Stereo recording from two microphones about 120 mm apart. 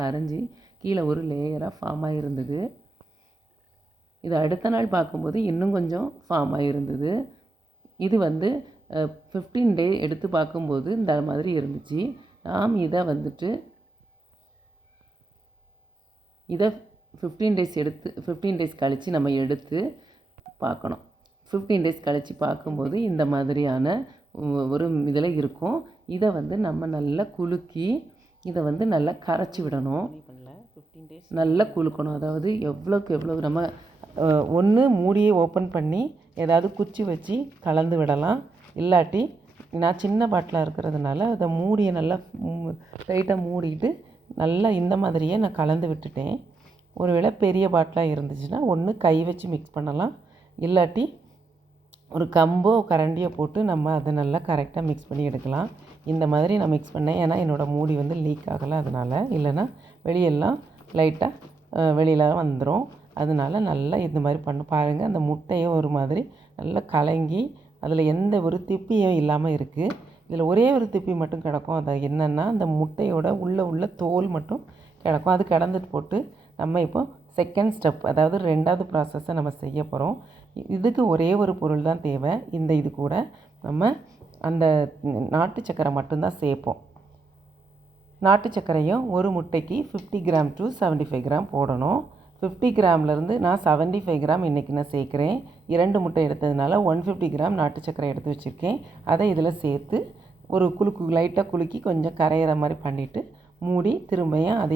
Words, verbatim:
அரைஞ்சி கீழே ஒரு லேயராக ஃபார்ம் ஆகிருந்தது. இது அடுத்த நாள் பார்க்கும்போது இன்னும் கொஞ்சம் ஃபார்ம் ஆகிருந்தது. இது வந்து ஃபிஃப்டீன் டே எடுத்து பார்க்கும்போது இந்த மாதிரி இருந்துச்சு. நாம் இதை வந்துட்டு இதை ஃபிஃப்டீன் டேஸ் எடுத்து ஃபிஃப்டீன் டேஸ் கழித்து நம்ம எடுத்து பார்க்கணும். ஃபிஃப்டீன் டேஸ் கழித்து பார்க்கும்போது இந்த மாதிரியான ஒரு இதில் இருக்கும். இதை வந்து நம்ம நல்லா குலுக்கி இதை வந்து நல்லா கரைச்சி விடணும். நல்லா குலுக்கணும். அதாவது எவ்வளோக்கு எவ்வளோ நம்ம ஒன்று மூடியை ஓப்பன் பண்ணி ஏதாவது குச்சி வச்சு கலந்து விடலாம். இல்லாட்டி நான் சின்ன பாட்டிலாக இருக்கிறதுனால அதை மூடியை நல்லா டைட்டாக மூடிட்டு நல்லா இந்த மாதிரியே நான் கலந்து விட்டுட்டேன். ஒருவேளை பெரிய பாட்டிலாக இருந்துச்சுன்னா ஒன்று கை வச்சு மிக்ஸ் பண்ணலாம். இல்லாட்டி ஒரு கம்போ கரண்டியோ போட்டு நம்ம அதை நல்லா கரெக்டாக மிக்ஸ் பண்ணி எடுக்கலாம். இந்த மாதிரி நான் மிக்ஸ் பண்ணேன். ஏன்னா என்னோடய மூடி வந்து லீக் ஆகலை. அதனால் இல்லைன்னா வெளியெல்லாம் லைட்டாக வெளியில் வந்துடும். அதனால நல்லா இந்த மாதிரி பண்ண பாருங்கள். அந்த முட்டையும் ஒரு மாதிரி நல்லா கலங்கி அதில் எந்த ஒரு திப்பியும் இல்லாமல் இருக்குது. இதில் ஒரே ஒரு திப்பி மட்டும் கிடக்கும். அது என்னென்னா அந்த முட்டையோட உள்ளே உள்ள தோல் மட்டும் கிடக்கும். அது கிடந்துட்டு போட்டு நம்ம இப்போ செகண்ட் ஸ்டெப், அதாவது ரெண்டாவது ப்ராசஸை நம்ம செய்ய போகிறோம். இதுக்கு ஒரே ஒரு பொருள் தான் தேவை. இந்த இது கூட நம்ம அந்த நாட்டு சக்கரை மட்டும்தான் சேர்ப்போம். நாட்டு சர்க்கரையும் ஒரு முட்டைக்கு fifty gram to seventy five gram போடணும். ஃபிஃப்டி கிராம்லேருந்து நான் செவன்ட்டி ஃபைவ் கிராம் இன்றைக்கி நான் சேர்க்குறேன். இரண்டு முட்டை எடுத்ததுனால ஒன் ஃபிஃப்டி கிராம் நாட்டு சர்க்கரை எடுத்து வச்சுருக்கேன். அதை இதில் சேர்த்து ஒரு குலுக்கு லைட்டாக குலுக்கி கொஞ்சம் கரையிற மாதிரி பண்ணிவிட்டு மூடி திரும்பியும் அதே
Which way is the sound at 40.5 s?
40° right (ahead or behind).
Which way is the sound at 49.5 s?
30° right (ahead or behind).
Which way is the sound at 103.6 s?
10° right (ahead or behind).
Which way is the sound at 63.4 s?
35° right (ahead or behind).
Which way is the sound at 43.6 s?
35° right (ahead or behind).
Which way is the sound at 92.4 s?
35° right (ahead or behind).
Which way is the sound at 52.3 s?
30° right (ahead or behind).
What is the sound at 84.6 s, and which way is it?
A woman's voice, 40° right (ahead or behind).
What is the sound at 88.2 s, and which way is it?
A woman's voice, 40° right (ahead or behind).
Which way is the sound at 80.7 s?
40° right (ahead or behind).